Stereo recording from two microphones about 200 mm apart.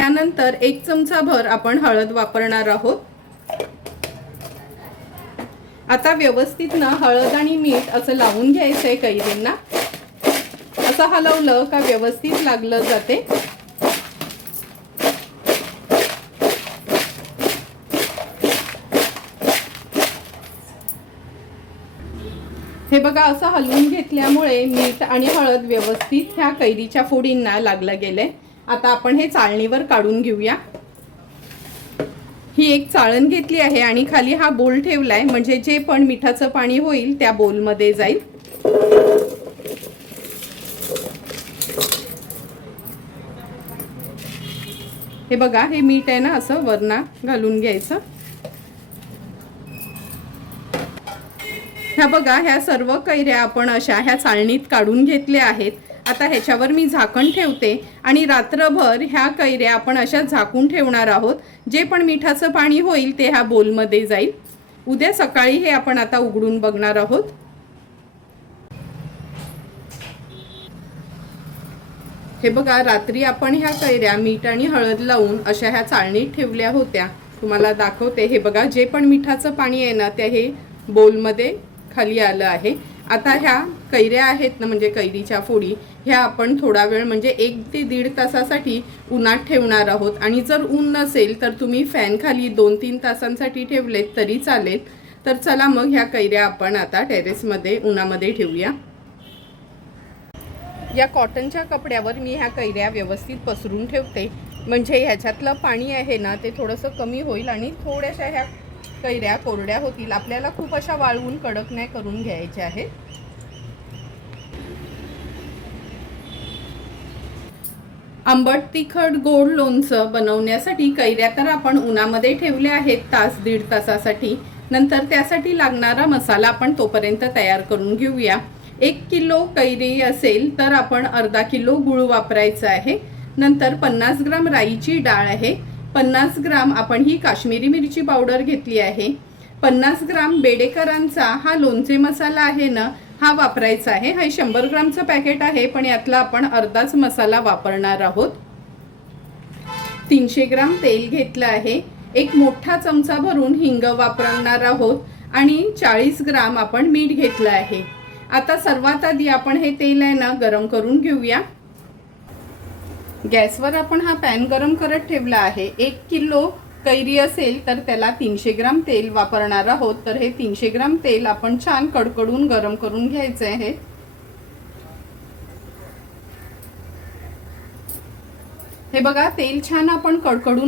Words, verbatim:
त्यानंतर एक चमचाभर आपण हळद वापरणार आहोत। आता व्यवस्थित ना हळद आणि मीठ असं लावून घ्यायचं आहे कैरींना। असं हलवलं का व्यवस्थित लागलं जाते। हे बघा असं हलवून घेतल्यामुळे मीठ आणि हळद व्यवस्थित ह्या कैरीच्या फोडींना लागलं गेले। आता आपण हे चाळणीवर काढून घेऊया। ही एक चाळण घेतली आहे आणि खाली हा बोल ठेवलाय, म्हणजे जे पण मिठाचं पाणी होईल त्या बोलमध्ये जाईल। हे बघा हे मीठ आहे ना असं वरना घालून घ्यायचं। ह्या बघा ह्या सर्व कैऱ्या आपण अशा ह्या चाळणीत काढून घेतल्या आहेत। आता ह्याच्यावर मी झाकण ठेवते आणि रात्रभर ह्या कैऱ्या आपण अशा झाकून ठेवणार आहोत। जे पण मिठाचं पाणी होईल ते ह्या बोलमध्ये जाईल। उद्या सकाळी हे आपण आता उघडून बघणार आहोत। हे बघा रात्री आपण ह्या कैऱ्या मीठ आणि हळद लावून अशा ह्या चाळणीत ठेवल्या होत्या। तुम्हाला दाखवते। हे बघा जे पण मिठाचं पाणी आहे ना ते हे बोलमध्ये खाली आलं आहे। आता ह्या कैऱ्या आहेत ना म्हणजे कैरीच्या फोडी ह्या आपण थोडा वेळ म्हणजे एक ते दीड तासासाठी उन्हात ठेवणार आहोत। आणि जर ऊन नसेल तर तुम्ही फॅन खाली दोन तीन तासांसाठी ठेवलेत तरी चालेल। तर चला मग ह्या कैऱ्या आपण आता टेरेसमध्ये उन्हामध्ये ठेवूया। या कॉटनच्या कपड्यावर मी ह्या कैऱ्या व्यवस्थित पसरून ठेवते, म्हणजे ह्याच्यातलं पाणी आहे ना ते थोडंसं कमी होईल आणि थोड्याशा ह्या कैऱ्या कोरड्या होतील। आपल्याला खूप अशा वाळवून कडक नाही करून घ्यायच्या आहेत। आंबट तिखट गोड लोणचं बनवण्यासाठी कैऱ्या तर आपण उन्हामध्ये ठेवल्या आहेत तास दीड तासासाठी। नंतर त्यासाठी लागणारा मसाला आपण तोपर्यंत तयार करून घेऊया। एक किलो कैरी असेल तर आपण अर्धा किलो गूळ वापरायचा आहे। नंतर पन्नास ग्राम राईची डाळ आहे। पन्नास ग्राम आपण ही काश्मीरी मिरची पावडर घेतली आहे। पन्नास ग्राम बेडेकरांचा हा लोणचे मसाला आहे ना हा वापरायचा आहे। हा शंभर ग्रामचं पॅकेट आहे पण यातला आपण अर्धाच मसाला वापरणार आहोत। तीनशे ग्राम तेल घेतलं आहे। एक मोठा चमचा भरून हिंग वापरणार आहोत आणि चाळीस ग्राम आपण मीठ घेतलं आहे। आता सर्वात आधी आपण हे तेल आहे ना गरम करून घेऊया। गॅसवर आपण हा पॅन गरम करत ठेवला आहे। एक किलो कैरी असेल तर त्याला तीनशे ग्राम तेल वापरणार आहोत। तर हे तीनशे ग्राम तेल आपण छान कडकडून गरम करून घ्यायचे आहे। हे बघा तेल छान आपण कडकडून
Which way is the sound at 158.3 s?
60° left (ahead or behind).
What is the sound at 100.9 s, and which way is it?
A woman's voice, 45° left (ahead or behind).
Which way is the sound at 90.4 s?
60° left (ahead or behind).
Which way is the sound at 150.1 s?
60° left (ahead or behind).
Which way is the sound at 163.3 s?
40° left (ahead or behind).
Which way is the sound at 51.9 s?
60° left (ahead or behind).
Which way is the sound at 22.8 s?
55° left (ahead or behind).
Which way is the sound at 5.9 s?
60° left (ahead or behind).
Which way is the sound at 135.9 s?
60° left (ahead or behind).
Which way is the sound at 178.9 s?
45° left (ahead or behind).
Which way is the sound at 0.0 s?
60° left (ahead or behind).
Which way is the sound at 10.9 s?
50° left (ahead or behind).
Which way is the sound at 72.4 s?
55° left (ahead or behind).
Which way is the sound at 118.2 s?
50° left (ahead or behind).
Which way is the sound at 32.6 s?
60° left (ahead or behind).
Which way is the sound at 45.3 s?
55° left (ahead or behind).